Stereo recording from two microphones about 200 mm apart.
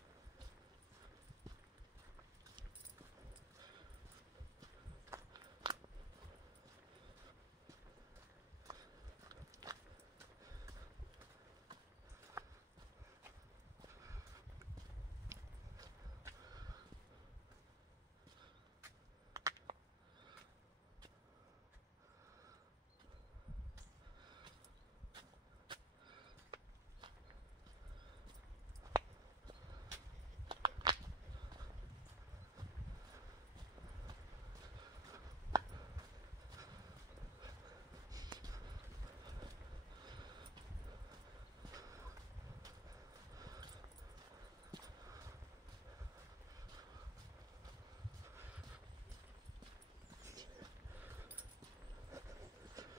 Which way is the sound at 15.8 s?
20° right (ahead or behind).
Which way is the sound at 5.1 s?
20° right (ahead or behind).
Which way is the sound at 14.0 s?
15° right (ahead or behind).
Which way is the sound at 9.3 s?
20° right (ahead or behind).